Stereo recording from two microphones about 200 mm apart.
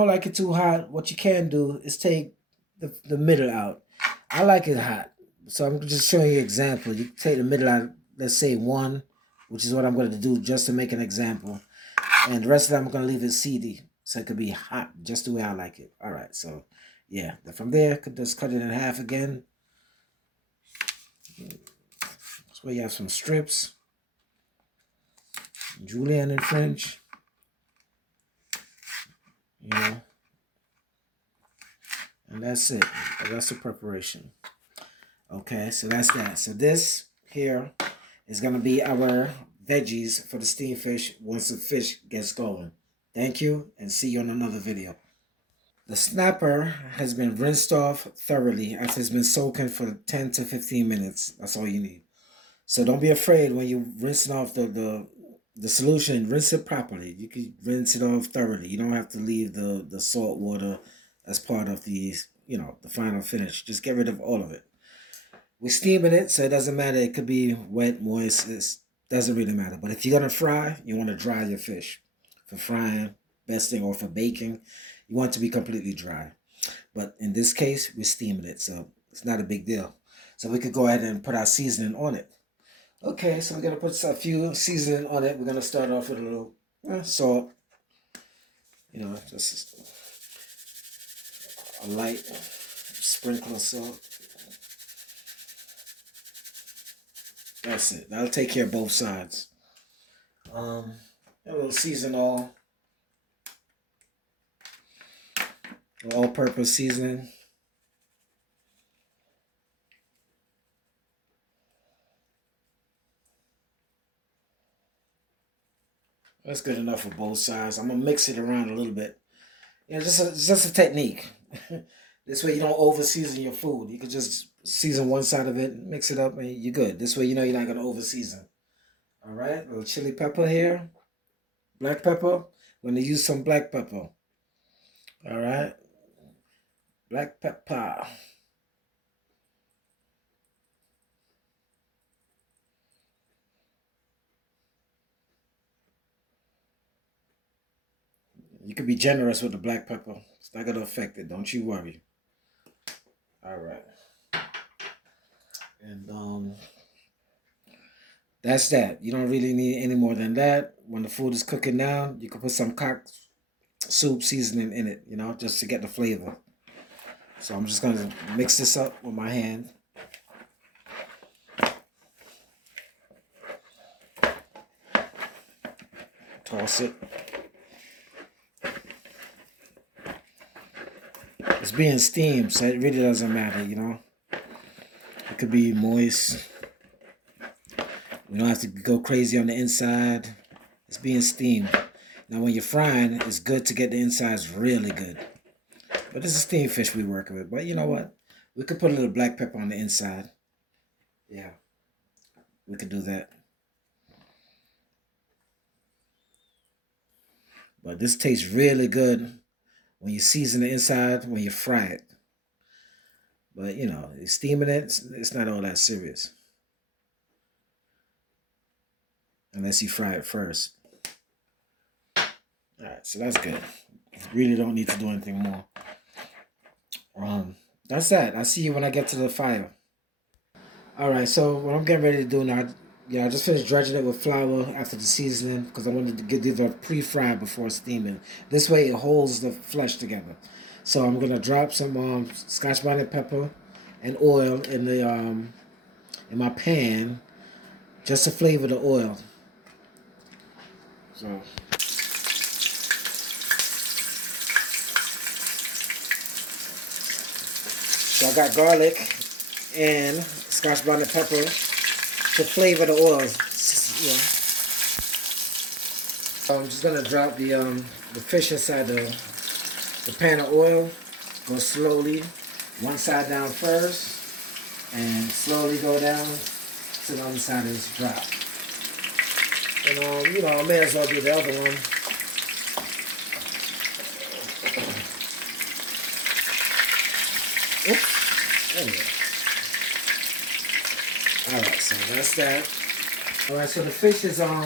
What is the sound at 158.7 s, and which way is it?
Speech, 35° right (ahead or behind).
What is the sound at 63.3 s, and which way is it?
Speech, 65° right (ahead or behind).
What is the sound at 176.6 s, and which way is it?
Speech, 70° right (ahead or behind).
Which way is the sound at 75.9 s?
35° right (ahead or behind).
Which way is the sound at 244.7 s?
35° right (ahead or behind).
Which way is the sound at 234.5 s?
35° right (ahead or behind).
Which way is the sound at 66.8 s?
60° right (ahead or behind).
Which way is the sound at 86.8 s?
45° right (ahead or behind).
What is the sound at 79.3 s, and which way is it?
Speech, 55° right (ahead or behind).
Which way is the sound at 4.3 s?
20° right (ahead or behind).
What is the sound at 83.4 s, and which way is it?
Speech, 50° right (ahead or behind).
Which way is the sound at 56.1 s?
45° right (ahead or behind).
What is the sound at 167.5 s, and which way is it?
Speech, 40° right (ahead or behind).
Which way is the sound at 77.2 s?
65° right (ahead or behind).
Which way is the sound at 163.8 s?
60° right (ahead or behind).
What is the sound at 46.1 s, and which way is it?
Speech, 35° right (ahead or behind).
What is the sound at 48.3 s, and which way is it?
Speech, 60° right (ahead or behind).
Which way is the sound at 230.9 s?
30° right (ahead or behind).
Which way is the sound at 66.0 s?
40° right (ahead or behind).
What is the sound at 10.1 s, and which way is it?
Speech, 40° right (ahead or behind).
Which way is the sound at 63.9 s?
40° right (ahead or behind).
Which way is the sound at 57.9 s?
40° right (ahead or behind).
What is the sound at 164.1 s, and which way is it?
Speech, 35° right (ahead or behind).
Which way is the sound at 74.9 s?
40° right (ahead or behind).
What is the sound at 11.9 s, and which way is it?
Cutlery, 5° right (ahead or behind).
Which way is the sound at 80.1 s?
25° right (ahead or behind).